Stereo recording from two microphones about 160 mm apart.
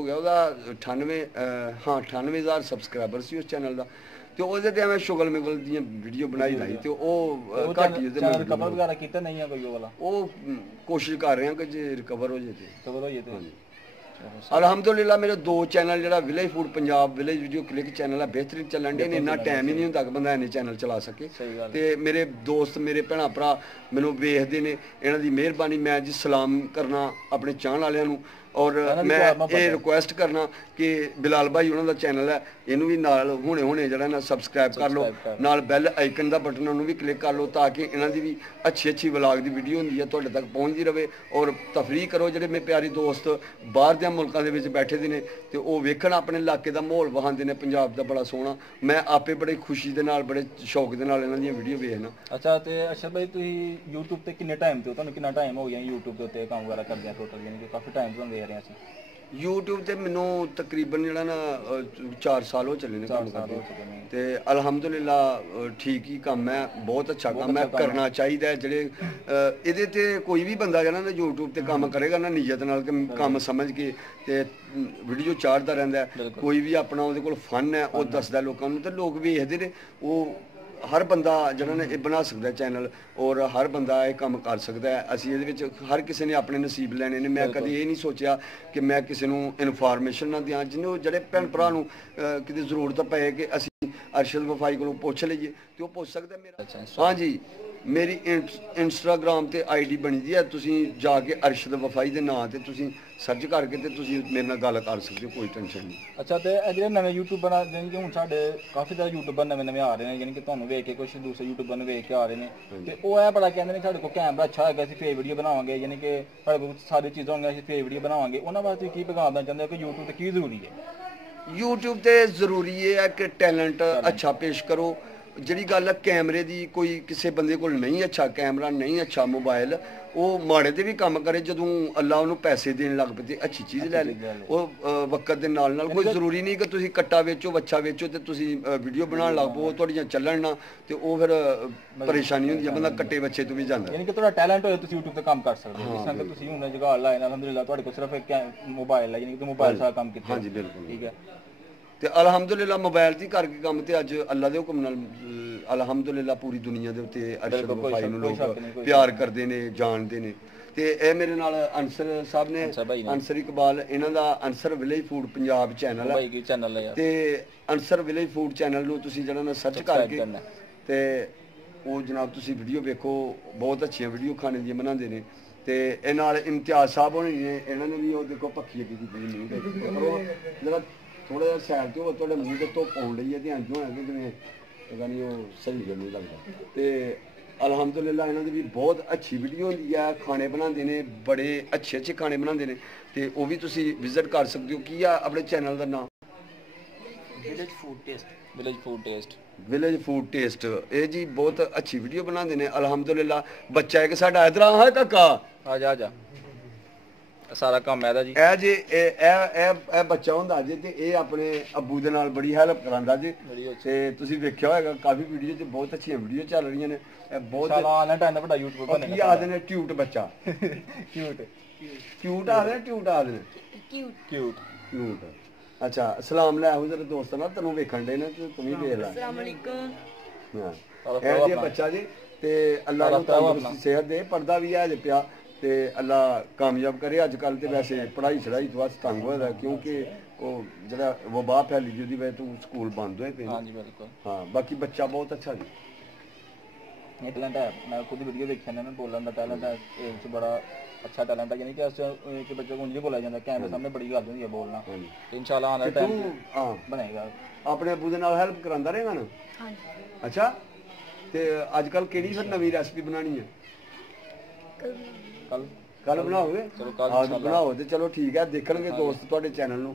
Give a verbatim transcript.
हो गया ਉਹਦਾ अठानवे हाँ अठानवे हज़ार सबसक्राइबर सी उस चैनल का तो ਉਹਦੇ ਤੇ ਮੈਂ ਸ਼ੁਗਲ ਮਿਗਲ ਦੀਆਂ ਵੀਡੀਓ ਬਣਾਈ ਲਾਈ ਤੇ ਉਹ ਘੱਟ ਹੀ ਤੇ ਮੈਂ ਰਿਕਵਰ ਵਗੈਰਾ ਕੀਤਾ ਨਹੀਂ ਹੈ ਕੋਈ ਉਹ ਵਾਲਾ ਉਹ ਕੋਸ਼ਿਸ਼ ਕਰ ਰਹੇ ਹਾਂ ਕਿ ਜੇ ਰਿਕਵਰ ਹੋ ਜੇ ਤੇ ਰਿਕਵਰ ਹੋ ਜੇ ਤੇ अलहमदुलिल्लाह मेरे दो चैनल जो village food Punjab village video click channel है बेहतरीन चलन डे इन्ना टाइम ही नहीं होंदा कि बंदा इन्ने चैनल चला सके ते मेरे दोस्त मेरे भैन भरा मैनू वेखदे ने इन्हां दी मेहरबानी मैं जी सलाम करना अपने चाहण वालियां नू और मैं ये रिक्वेस्ट करना कि बिलाल भाई उन्होंने चैनल है इनू भी नाल हुणे हुणे जरा ना सबसक्राइब कर लो नाल बैल आइकन का बटन उन्होंने भी क्लिक कर लो ताकि इन्हां दी भी अच्छी अच्छी व्लॉग की वीडियो होंदी है तुहाडे तक पहुँचती रहे और तफरीह करो जिहड़े मेरे प्यारे दोस्त बाहर दे मुल्कां दे विच बैठे दे ने ते ओह वेखण अपने इलाके का माहौल वहांदे ने पंजाब का बड़ा सोहना मैं आपे बड़े खुशी दे नाल बड़े शौक दे नाल इन्हां दी वीडियो वेखना। अच्छा ते अरशद भाई तुसीं यूट्यूब ते किन्ने टाइम ते तुहानूं किन्ना टाइम हो गया यूट्यूब दे उत्ते काम वगैरह करदे टोटल यानी कि काफ़ी टाइम तो दे रहे हैं यूट्यूब ते मैनू तकरीबन जिहड़ा ना चार साल हो चले ने काम करदे ते अलहमदुलिल्लाह ठीक ही काम है बहुत अच्छा काम है करना चाहिए जिहड़े इहदे ते कोई भी बंदा जिहड़ा ना यूट्यूब ते काम करेगा ना नीयत नाल काम समझ के ते वीडियो चाढ़दा रहिंदा कोई भी अपना उहदे कोल फन है वो दसदा लोकां नूं ते लोग वेखदे ने वो हर बंदा जिहड़ा ने बना सकता है चैनल और हर बंदा ये काम कर सकता है असीं इहदे विच हर किसी ने अपने नसीब लैने ने मैं कभी ये नहीं सोचा कि मैं किसी नूं इनफॉर्मेशन ना दियां जिन्हों जिहड़े भैन भरा नूं किते जरूरत पए कि असीं अरशद वफाई कोलों पुछ लईए ते ओह पुछ सकदा मेरा हाँ जी मेरी इंस्टाग्राम ते आई डी बनी दी है तुसीं जाके अरशद वफाई दे नां ते तुसीं सर्च करके ते तुसीं मेरे नाल गल कर सकदे हो कोई टेंशन नहीं। अच्छा ते जिहड़े नवे यूट्यूबर यानी कि हुण साडे काफ़ी सारे यूट्यूबर नवे नवे आ रहे हैं यानी कि तुहानूं वेख के कुछ दूसरे यूट्यूबर नूं वेख के आ रहे हैं ते ओह ऐ बड़ा कहंदे ने साडे कोल कैमरा अच्छा है असीं फेस वीडियो बनावांगे यानी कि साडे कोल सारी चीज़ां होंगियां असीं फेस वीडियो बनावांगे उन्हां वास्ते की पैगाम देना चाहुंदे हो कि यूट्यूब ते की जरूरी है। यूट्यूब ते जरूरी है कि टैलेंट अच्छा पेश करो जिहड़ी गल है कैमरे दी कोई किसी बंदे कोल नहीं अच्छा कैमरा नहीं अच्छा मोबाइल वो माड़े ते भी काम करे जदों अल्लाह उन्होंने पैसे देने लग पे अच्छी चीज़ लै ले वो वक्त के नाल नाल कोई जरूरी नहीं कि तुसीं कट्टा बेचो बच्चा बेचो तो तुसीं वीडियो बनाने लग पो तुहाड़ियां चलन ना तो वो फिर परेशानी होंदी है बंदा कट्टे बच्चे तो भी जांदा यानी कि तुहाड़ा टैलेंट होए तुसीं यूट्यूब ते काम कर सकदे हो जिस तरह तुसीं हुण जगह लाए अलहमदुलिल्लाह तुहाडे कोल सिर्फ एक मोबाइल है यानी कि मोबाइल सारा काम कीता। हाँ जी बिल्कुल ठीक है तो अलहमदुलिल्लाह मोबाइल ती करके काम तो अज अल्लाह के हुक्म नाल अलहमदुलिल्लाह पूरी दुनिया के उत्ते अरशद वफाई नूं लोग प्यार करते हैं जानते हैं तो यह मेरे नाल अंसर साहब ने अंसर इकबाल इन्हां दा Ansar village food Punjab channel है तो अंसर विलेज फूड चैनल नूं तुसीं जिहड़ा ना सर्च करके तो वो जनाब तुसीं वीडियो वेखो बहुत अच्छी वीडियो खाने दी बनाते हैं ते इह नाल इम्तियाज साहब होने ने इन्हां ने भी वो देखो पक्की की जरा थोड़ा जिहा सैड तो थोड़े मूँह से धुप्प आउण लई है ध्यान जो है कि जिवें पता नहीं वो सही गल नहीं लगता तो अलहमदुलिल्लाह इन्हां दी भी बहुत अच्छी वीडियो होंदी है खाने बनाते हैं बड़े अच्छे अच्छे खाने बनाते हैं तो वह भी तुसीं विजिट कर सकते हो की है अपने चैनल का नाम village food taste village food taste village food taste ये जी बहुत अच्छी वीडियो बनाते हैं अलहमदुलिल्लाह बच्चा एक साडा इधर आ है काका आ जा आ जा सारा काम है जी ए जी ए बच्चा होंदा जी ते ए अपने अब्बू दे नाल बड़ी हेल्प करांदा जी ते तुसीं वेखिया होएगा काफ़ी वीडियो च बहुत अच्छी वीडियो चल रही ने बहुत सालाना टाइम दा बड़ा यूट्यूबर बने की आखदे ने क्यूट बच्चा क्यूट क्यूट आखदे क्यूट आखदे क्यूट क्यूट क्यूट अच्छा सलाम लै हुजर दोस्त नाल तैनूं वेखण दे ने तूं भी वेख लै अस्सलाम वालेकुम हां ए जी बच्चा जी ते अल्लाह नूं तंदुरुस्ती सेहत दे पढ़दा भी है जे पिया ते अल्लाह कामयाब करे अजकल तो वैसे पढ़ाई चढ़ाई तो बस तंग होया क्योंकि वो जरा वबा फैली जी वजह तो स्कूल बंद होए पे। हाँ जी बिल्कुल हाँ बाकी बच्चा बहुत अच्छा जी ये टैलेंट है मैं खुद वीडियो देखिया ना मैं बोलन का टैलेंट है इस बड़ा अच्छा टैलेंट है यानी कि एक बच्चे को नहीं बोला जाता कैमरे सामने बड़ी गल होंदी है बोलना इंशाल्लाह आने टाइम हां बनेगा अपने अब्बू दे नाल हेल्प करांदा रहेगा ना। हां अच्छा ते अजकल केड़ी फिर नवी रेसिपी बनानी है कल कल बनाओगे चलो कल बनाओ तो चलो ठीक है देखणगे दोस्त तुहाडे चैनल नूं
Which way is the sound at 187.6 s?
40° right (ahead or behind).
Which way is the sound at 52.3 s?
25° right (ahead or behind).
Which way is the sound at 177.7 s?
30° right (ahead or behind).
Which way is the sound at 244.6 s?
15° right (ahead or behind).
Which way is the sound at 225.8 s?
20° right (ahead or behind).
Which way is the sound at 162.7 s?
25° right (ahead or behind).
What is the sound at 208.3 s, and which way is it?
A man's voice, 5° left (ahead or behind).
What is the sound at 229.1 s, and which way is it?
Speech, 5° left (ahead or behind).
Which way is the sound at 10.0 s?
Centre (ahead or behind).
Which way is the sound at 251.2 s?
20° right (ahead or behind).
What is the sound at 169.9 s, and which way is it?
A man's voice, 25° right (ahead or behind).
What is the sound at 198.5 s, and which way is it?
Speech, 35° right (ahead or behind).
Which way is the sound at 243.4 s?
25° right (ahead or behind).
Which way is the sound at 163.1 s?
10° right (ahead or behind).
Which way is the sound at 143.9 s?
20° right (ahead or behind).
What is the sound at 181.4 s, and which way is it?
Speech, 35° right (ahead or behind).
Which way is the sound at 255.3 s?
30° right (ahead or behind).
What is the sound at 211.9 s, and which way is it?
A man's voice, 20° right (ahead or behind).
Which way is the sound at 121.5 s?
5° right (ahead or behind).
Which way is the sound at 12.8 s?
15° right (ahead or behind).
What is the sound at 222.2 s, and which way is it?
A man's voice, 5° right (ahead or behind).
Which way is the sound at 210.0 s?
30° right (ahead or behind).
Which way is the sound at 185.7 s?
40° right (ahead or behind).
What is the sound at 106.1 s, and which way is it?
Speech, 20° right (ahead or behind).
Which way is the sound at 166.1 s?
25° right (ahead or behind).